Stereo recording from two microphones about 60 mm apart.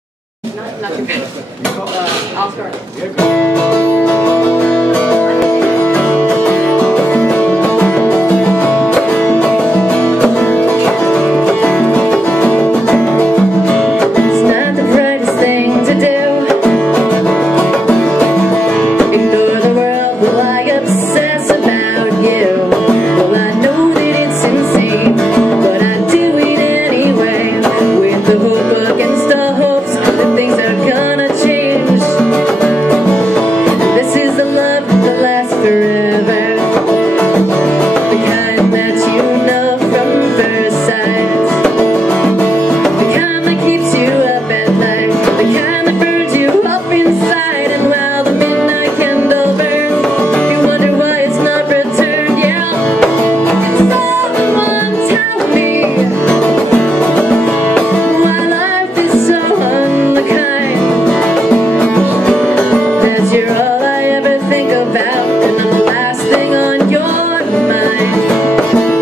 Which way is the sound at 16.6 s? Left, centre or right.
Centre.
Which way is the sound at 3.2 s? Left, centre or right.
Centre.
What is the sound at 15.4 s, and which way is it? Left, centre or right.
Music, right.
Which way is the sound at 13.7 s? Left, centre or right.
Centre.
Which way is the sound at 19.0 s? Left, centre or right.
Right.